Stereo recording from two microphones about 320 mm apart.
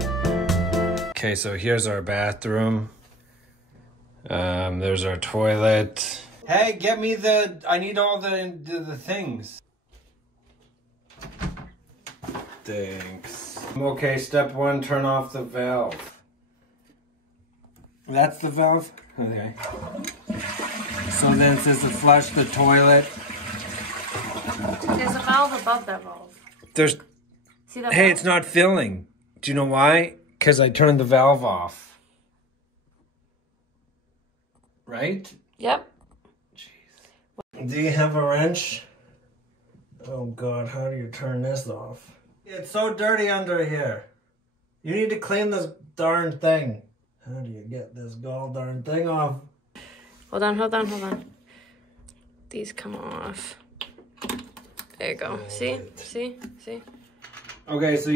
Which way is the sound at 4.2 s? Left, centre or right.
Centre.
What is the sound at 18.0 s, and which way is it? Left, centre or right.
Speech, left.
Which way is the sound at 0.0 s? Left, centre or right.
Centre.